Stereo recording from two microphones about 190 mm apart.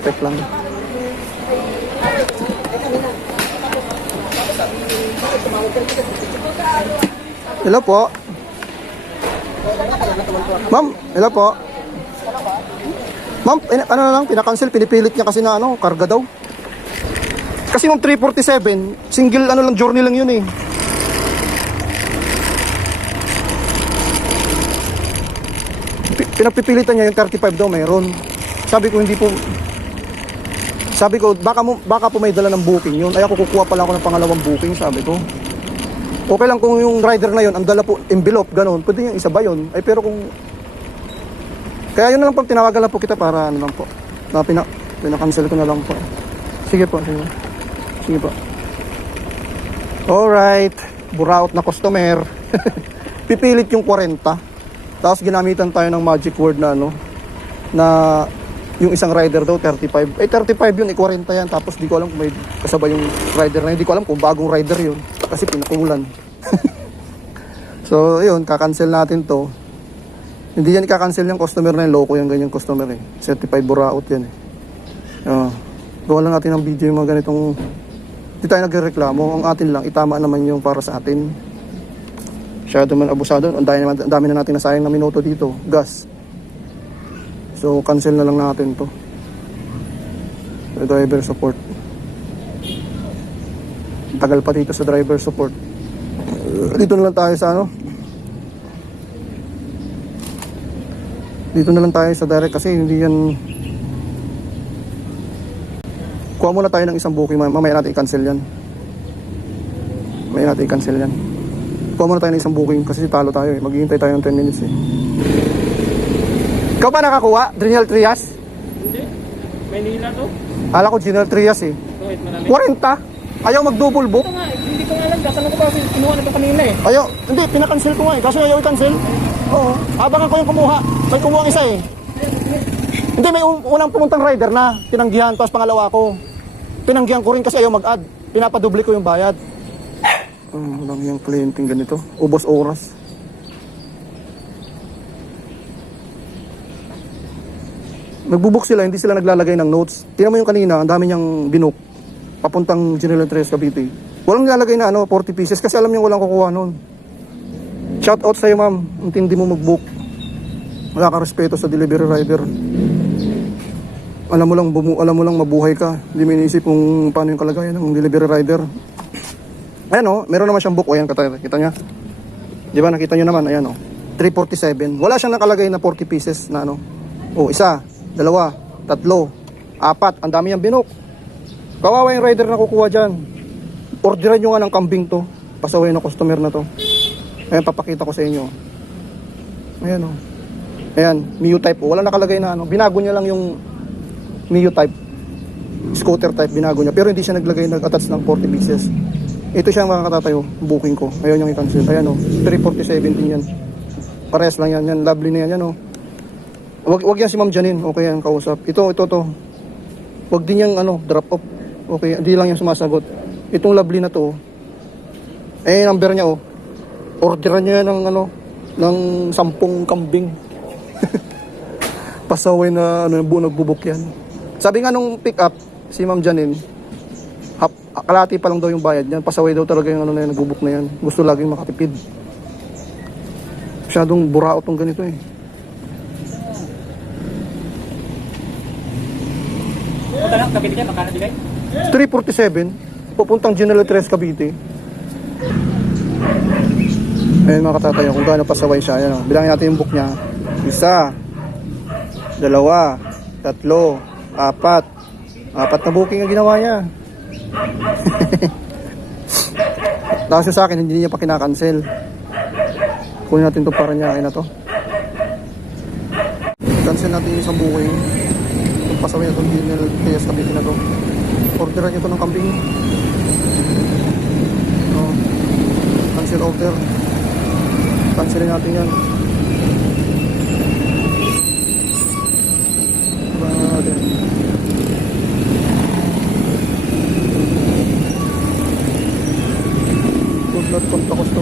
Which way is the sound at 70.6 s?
15° right (ahead or behind).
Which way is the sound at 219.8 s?
35° right (ahead or behind).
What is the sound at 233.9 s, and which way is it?
A man's voice, 10° right (ahead or behind).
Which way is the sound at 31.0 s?
15° right (ahead or behind).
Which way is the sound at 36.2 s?
10° right (ahead or behind).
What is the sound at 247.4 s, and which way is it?
Speech, 10° right (ahead or behind).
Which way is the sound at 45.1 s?
15° right (ahead or behind).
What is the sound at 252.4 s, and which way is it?
Speech, 10° right (ahead or behind).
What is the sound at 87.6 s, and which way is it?
Speech, 15° right (ahead or behind).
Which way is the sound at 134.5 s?
30° right (ahead or behind).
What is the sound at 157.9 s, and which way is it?
A man's voice, 10° right (ahead or behind).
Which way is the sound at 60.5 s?
10° right (ahead or behind).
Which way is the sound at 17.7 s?
5° right (ahead or behind).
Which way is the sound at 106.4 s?
15° right (ahead or behind).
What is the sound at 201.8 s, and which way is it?
A man's voice, 10° right (ahead or behind).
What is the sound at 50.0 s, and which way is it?
Speech, 10° right (ahead or behind).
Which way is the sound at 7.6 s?
20° right (ahead or behind).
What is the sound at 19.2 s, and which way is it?
Speech, 5° right (ahead or behind).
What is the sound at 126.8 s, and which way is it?
Speech, 20° right (ahead or behind).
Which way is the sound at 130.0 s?
35° right (ahead or behind).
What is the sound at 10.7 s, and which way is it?
Speech, 15° right (ahead or behind).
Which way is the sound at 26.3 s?
10° right (ahead or behind).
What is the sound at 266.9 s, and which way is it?
Speech, 15° right (ahead or behind).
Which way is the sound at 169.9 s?
10° right (ahead or behind).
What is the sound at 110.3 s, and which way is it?
Speech, 15° right (ahead or behind).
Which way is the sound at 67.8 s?
10° right (ahead or behind).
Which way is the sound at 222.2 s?
10° right (ahead or behind).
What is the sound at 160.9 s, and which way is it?
A man's voice, 10° right (ahead or behind).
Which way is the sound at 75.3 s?
10° right (ahead or behind).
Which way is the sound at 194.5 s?
10° right (ahead or behind).